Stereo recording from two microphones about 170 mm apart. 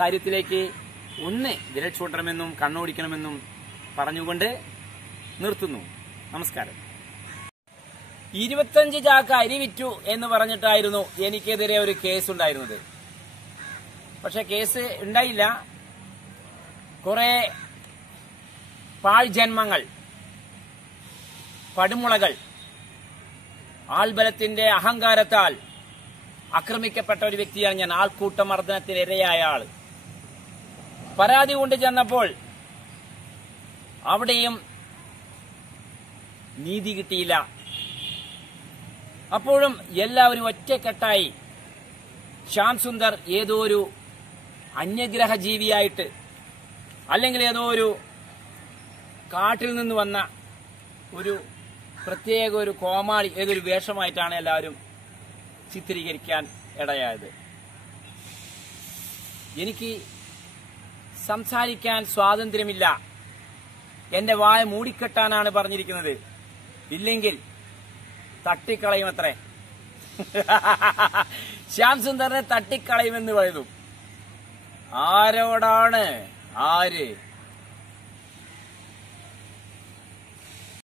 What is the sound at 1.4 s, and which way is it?
A man's voice, 5° right (ahead or behind).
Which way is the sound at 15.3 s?
15° left (ahead or behind).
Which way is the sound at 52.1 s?
Centre (ahead or behind).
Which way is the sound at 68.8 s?
15° left (ahead or behind).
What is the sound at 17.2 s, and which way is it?
Speech, 25° right (ahead or behind).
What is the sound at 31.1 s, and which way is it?
Speech, centre (ahead or behind).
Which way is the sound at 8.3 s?
Centre (ahead or behind).